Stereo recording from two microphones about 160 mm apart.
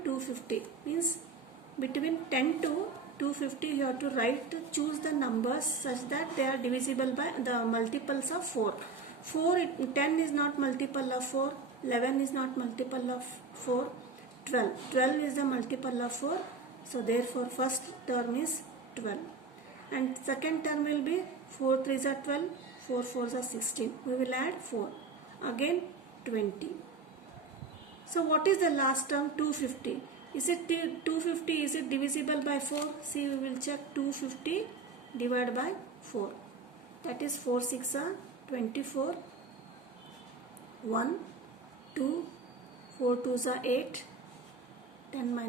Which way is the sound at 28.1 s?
60° left (ahead or behind).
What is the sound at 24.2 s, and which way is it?
A woman's voice, 55° left (ahead or behind).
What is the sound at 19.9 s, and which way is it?
A woman's voice, 55° left (ahead or behind).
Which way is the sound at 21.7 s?
55° left (ahead or behind).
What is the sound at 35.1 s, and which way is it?
A woman's voice, 50° left (ahead or behind).